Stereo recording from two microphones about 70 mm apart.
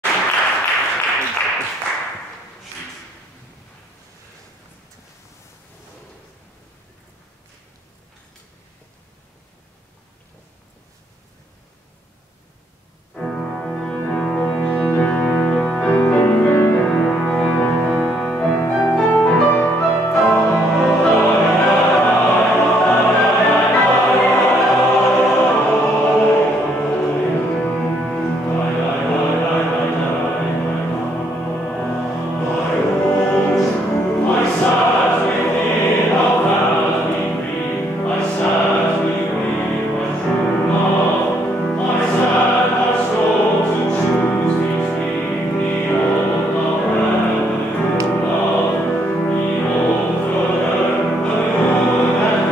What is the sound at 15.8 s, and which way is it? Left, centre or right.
Music, left.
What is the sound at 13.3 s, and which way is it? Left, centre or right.
Music, centre.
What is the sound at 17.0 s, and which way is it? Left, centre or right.
Music, centre.